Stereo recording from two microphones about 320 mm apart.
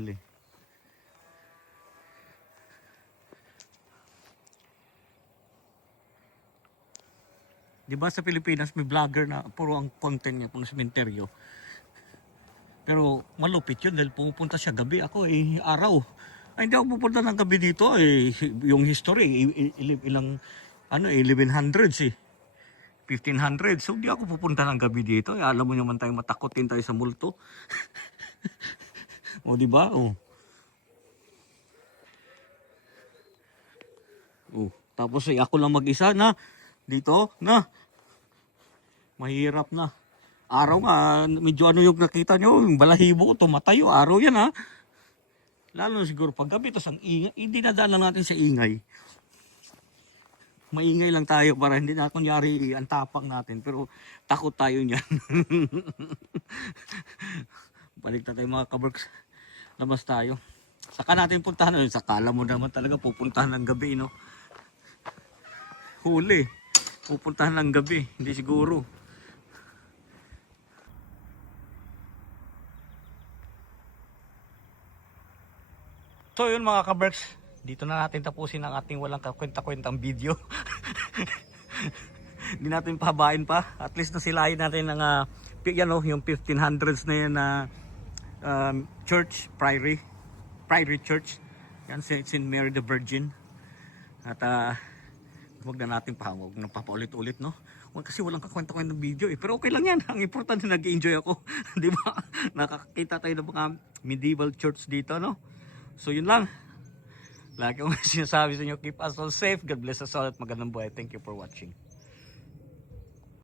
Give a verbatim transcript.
ಅಲ್ಲಿ di ba sa Pilipinas may vlogger na puro ang content niya puro sementeryo, pero malupit yun dahil pupunta siya gabi. Ako eh araw, ay hindi ako pupunta ng gabi dito eh. Yung history ilang ano eh eleven hundreds eh, fifteen hundreds, so hindi ako pupunta ng gabi dito eh. Alam mo naman tayo matakotin tayo sa multo. O di ba? Oh. Oh, tapos eh ako lang mag-isa na dito na mahirap na. Araw nga medyo ano yung nakita nyo, yung balahibo ko tumatay yung araw yan ha. Lalo siguro pag gabi, tas ang ingay, hindi nadaan lang natin sa ingay. Maingay lang tayo para hindi na kunyari ang tapang natin, pero takot tayo niyan. Balik na tayo mga kaberks, labas tayo. Saka natin puntahan, sakala mo naman talaga pupuntahan ng gabi, no? Huli, pupuntahan ng gabi, hindi siguro. So yun mga kaberks, dito na natin tapusin ang ating walang kakwenta-kwentang video. Hindi natin pahabain pa. At least nasilahin natin ng uh, yan, oh, yung fifteen hundreds na yan na uh, um, church, priory, priory church. Yan, Saint Mary the Virgin. At uh, huwag na natin pa, huwag na papaulit-ulit, no? Kasi walang kakwenta-kwentang video eh. Pero okay lang yan. Ang importante nag-enjoy ako. Di ba? Nakakita tayo ng mga medieval church dito, no? So yun lang. Lagi akong sinasabi sa inyo, keep us all safe, God bless us all at magandang buhay. Thank you for watching.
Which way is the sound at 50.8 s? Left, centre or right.
Centre.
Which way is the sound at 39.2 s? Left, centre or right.
Centre.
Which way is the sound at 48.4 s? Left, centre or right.
Centre.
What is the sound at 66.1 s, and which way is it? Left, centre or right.
A man's voice, centre.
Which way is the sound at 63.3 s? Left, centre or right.
Centre.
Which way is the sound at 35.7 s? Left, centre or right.
Centre.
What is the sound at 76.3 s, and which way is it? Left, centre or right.
A man's voice, centre.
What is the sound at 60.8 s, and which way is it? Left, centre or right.
A man's voice, centre.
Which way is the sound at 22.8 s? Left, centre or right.
Centre.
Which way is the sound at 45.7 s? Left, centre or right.
Centre.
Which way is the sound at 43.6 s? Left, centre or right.
Centre.